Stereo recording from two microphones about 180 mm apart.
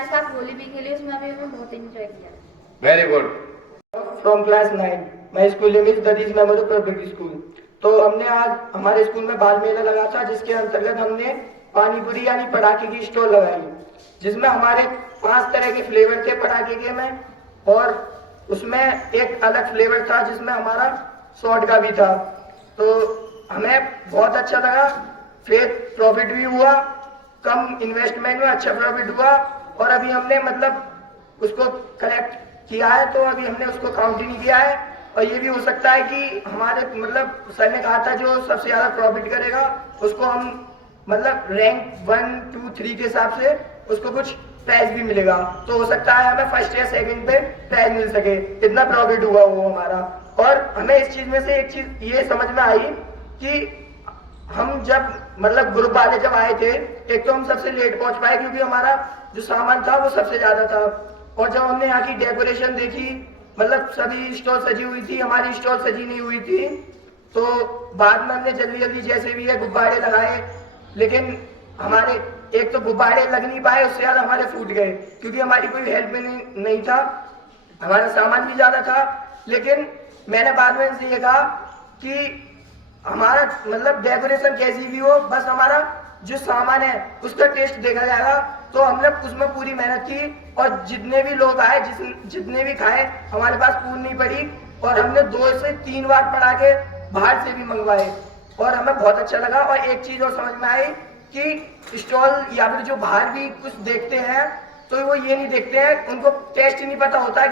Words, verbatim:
पास होली भी खेली, उसमें भी मैं बहुत एंजॉय किया। Very good. From class nine, my school name is ददीज memorial public school. तो हमने आज हमारे स्कूल में बाल मेला लगा था, जिसके अंतर्गत हमने पानी पूरी यानी पटाखे की स्टॉल लगाई, जिसमें हमारे पांच तरह के फ्लेवर थे पटाखे के में, और उसमें एक अलग फ्लेवर था जिसमें हमारा शॉट का भी था। तो हमें बहुत अच्छा लगा, फिर प्रॉफिट भी हुआ, कम इन्वेस्टमेंट में अच्छा प्रॉफिट हुआ, और अभी हमने मतलब उसको कलेक्ट किया है, तो अभी हमने उसको काउंट ही नहीं किया है। और ये भी हो सकता है कि हमारे मतलब सर ने कहा था जो सबसे ज्यादा प्रॉफिट करेगा उसको हम मतलब रैंक वन टू थ्री के हिसाब से उसको कुछ प्राइज भी मिलेगा, तो हो सकता है हमें फर्स्ट या सेकंड पे प्राइज मिल सके, इतना प्रॉफिट हुआ वो हमारा। और हमें इस चीज में से एक चीज ये समझ में आई कि हम जब मतलब ग्रुप वाले जब आए थे, एक तो हम सबसे लेट पहुंच पाए क्योंकि हमारा जो सामान था वो सबसे ज्यादा था, और जब हमने यहाँ की डेकोरेशन देखी, मतलब सभी स्टॉल सजी हुई थी, हमारी स्टॉल सजी नहीं हुई थी, तो बाद में हमने जल्दी जल्दी जैसे भी है गुब्बारे लगाए, लेकिन हमारे एक तो गुब्बारे लग नहीं पाए, उससे ज्यादा हमारे फूट गए क्योंकि हमारी कोई हेल्प में नहीं, नहीं था, हमारा सामान भी ज्यादा था। लेकिन मैंने बाद में इनसे ये कहा कि हमारा मतलब डेकोरेशन कैसी भी हो, बस हमारा जो सामान है उसका टेस्ट देखा जाएगा। तो हमने उसमें पूरी मेहनत की, और जितने भी लोग आए, जिस जितने भी खाए, हमारे पास पूरी नहीं पड़ी, और हमने दो से तीन बार पटाखे बाहर से भी मंगवाए, और हमें बहुत अच्छा लगा। और एक चीज और समझ में आई कि स्टॉल या फिर जो बाहर भी कुछ देखते हैं तो वो ये नहीं देखते हैं, उनको टेस्ट ही नहीं पता होता।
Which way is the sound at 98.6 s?
20° left (ahead or behind).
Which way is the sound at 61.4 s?
20° left (ahead or behind).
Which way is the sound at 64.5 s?
25° left (ahead or behind).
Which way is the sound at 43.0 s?
20° left (ahead or behind).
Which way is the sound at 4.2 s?
25° left (ahead or behind).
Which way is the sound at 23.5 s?
20° left (ahead or behind).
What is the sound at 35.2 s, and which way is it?
A man's voice, 20° left (ahead or behind).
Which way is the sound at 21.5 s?
20° left (ahead or behind).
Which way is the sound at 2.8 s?
25° left (ahead or behind).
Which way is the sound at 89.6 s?
20° left (ahead or behind).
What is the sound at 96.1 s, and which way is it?
A man's voice, 20° left (ahead or behind).